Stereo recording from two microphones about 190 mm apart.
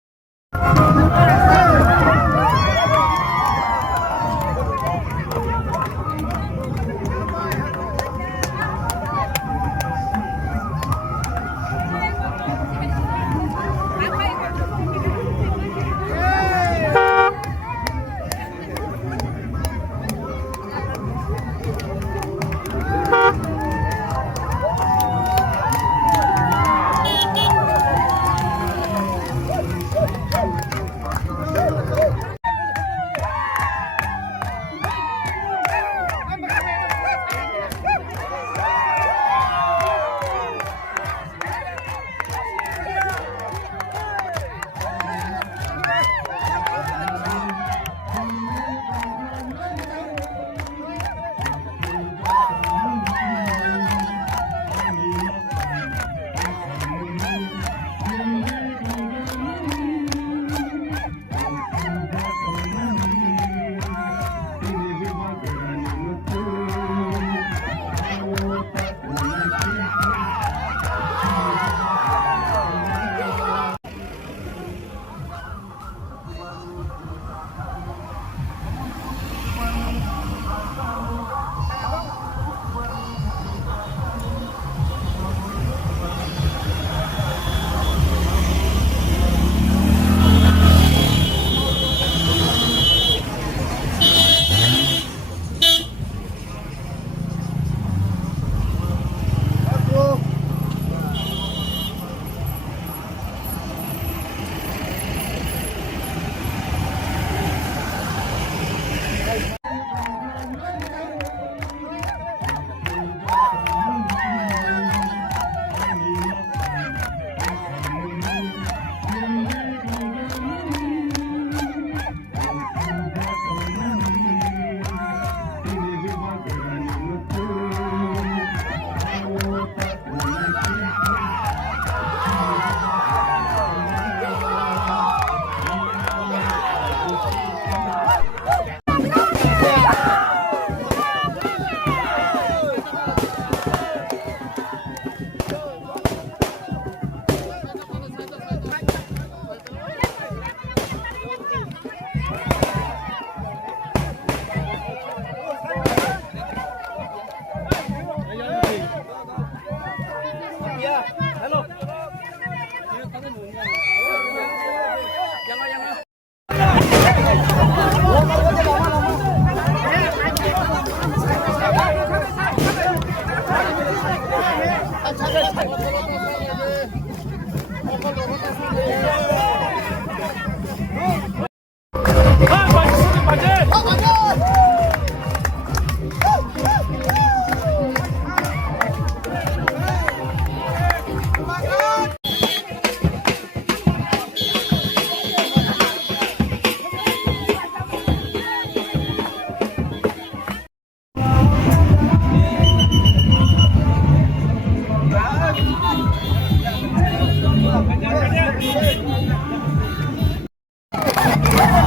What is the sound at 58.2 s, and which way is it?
Music, 60° right (ahead or behind).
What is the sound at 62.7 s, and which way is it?
Music, 60° left (ahead or behind).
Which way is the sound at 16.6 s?
10° right (ahead or behind).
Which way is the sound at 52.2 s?
45° right (ahead or behind).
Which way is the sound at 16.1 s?
30° right (ahead or behind).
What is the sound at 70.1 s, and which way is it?
Music, 5° left (ahead or behind).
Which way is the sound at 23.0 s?
15° right (ahead or behind).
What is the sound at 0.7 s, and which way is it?
Music, centre (ahead or behind).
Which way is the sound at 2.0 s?
5° left (ahead or behind).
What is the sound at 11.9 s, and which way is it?
Music, 20° left (ahead or behind).